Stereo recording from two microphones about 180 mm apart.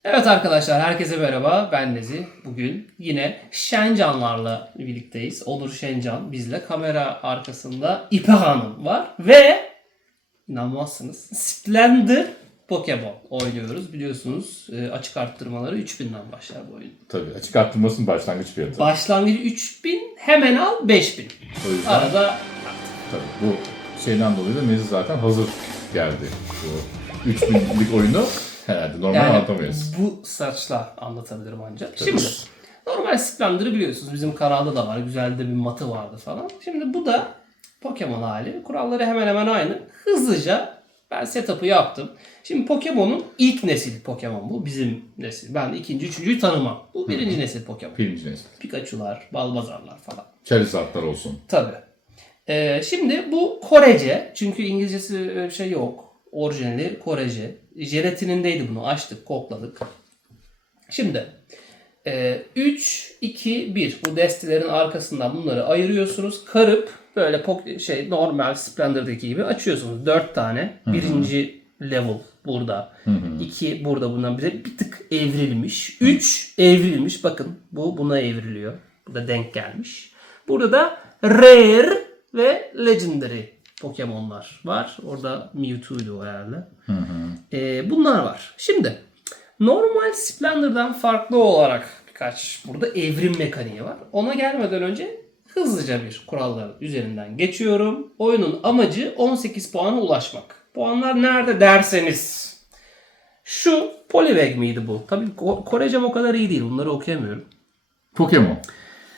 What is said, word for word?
Evet arkadaşlar, herkese merhaba. Ben Nezih. Bugün yine Şencanlarla birlikteyiz. Onur Şencan bizle. Kamera arkasında İpek Hanım var. Ve inanmazsınız, Splendor Pokemon oynuyoruz. Biliyorsunuz açık arttırmaları üç binden başlar bu oyun. Tabii, açık arttırmasının başlangıç fiyatı. Başlangıcı üç bin, hemen al beş bin. O yüzden, arada tabii bu şeyden dolayı da Nezih zaten hazır geldi. Bu üç binlik oyunu herhalde normal yani anlatamayız. Bu saçla anlatabilirim ancak. Tabii. Şimdi normal Splendor'ı biliyorsunuz. Bizim kanalda da var. Güzel de bir matı vardı falan. Şimdi bu da Pokemon hali. Kuralları hemen hemen aynı. Hızlıca ben setup'ı yaptım. Şimdi Pokemon'un ilk nesil Pokemon bu. Bizim nesil. Ben ikinci, üçüncüyü tanımam. Bu birinci Hı-hı. nesil Pokemon. Birinci nesil. Pikachu'lar, Balbazar'lar falan. Charizard'lar olsun. Tabii. Ee, şimdi bu Korece. Çünkü İngilizcesi öyle bir şey yok. Orijinali Korece. Jelatinindeydi, bunu açtık, kokladık. Şimdi üç, iki, bir bu destelerin arkasından bunları ayırıyorsunuz. Karıp böyle şey normal Splendor'daki gibi açıyorsunuz. dört tane. Hı-hı. Birinci level burada. iki burada, bundan biri bir tık evrilmiş. üç evrilmiş. Bakın bu buna evriliyor. Bu da denk gelmiş. Burada da Rare ve Legendary Pokemon'lar var. Orada Mewtwo'ydu o herhalde. Hı hı. Ee, bunlar var. Şimdi normal Splendor'dan farklı olarak birkaç burada evrim mekaniği var. Ona gelmeden önce hızlıca bir kuralların üzerinden geçiyorum. Oyunun amacı on sekiz puana ulaşmak. Puanlar nerede derseniz. Şu Poliwag miydi bu? Tabii Korecem o kadar iyi değil. Bunları okuyamıyorum. Pokemon.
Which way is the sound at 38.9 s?
5° right (ahead or behind).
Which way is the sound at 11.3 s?
5° right (ahead or behind).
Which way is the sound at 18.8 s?
5° right (ahead or behind).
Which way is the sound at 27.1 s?
Centre (ahead or behind).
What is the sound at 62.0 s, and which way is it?
Speech, 10° right (ahead or behind).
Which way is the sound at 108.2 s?
20° left (ahead or behind).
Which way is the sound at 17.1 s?
15° left (ahead or behind).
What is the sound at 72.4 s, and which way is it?
Speech, 10° right (ahead or behind).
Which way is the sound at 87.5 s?
10° right (ahead or behind).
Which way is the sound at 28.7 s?
20° left (ahead or behind).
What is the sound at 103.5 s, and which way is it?
Speech, 10° right (ahead or behind).